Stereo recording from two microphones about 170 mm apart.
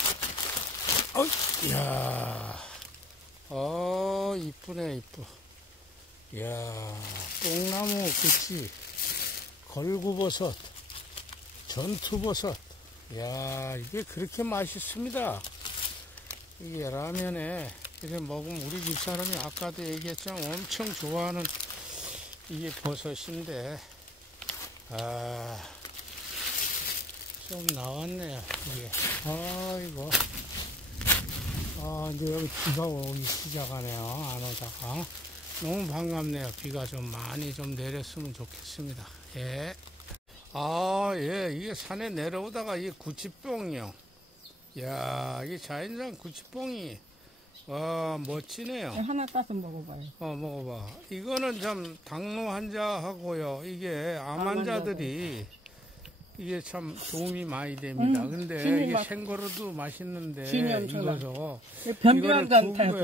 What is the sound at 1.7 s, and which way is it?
Speech, 10° left (ahead or behind).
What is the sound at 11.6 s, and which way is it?
Speech, 25° left (ahead or behind).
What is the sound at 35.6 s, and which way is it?
Speech, centre (ahead or behind).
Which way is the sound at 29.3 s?
10° left (ahead or behind).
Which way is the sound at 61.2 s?
10° right (ahead or behind).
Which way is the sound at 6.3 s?
15° left (ahead or behind).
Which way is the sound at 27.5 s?
5° right (ahead or behind).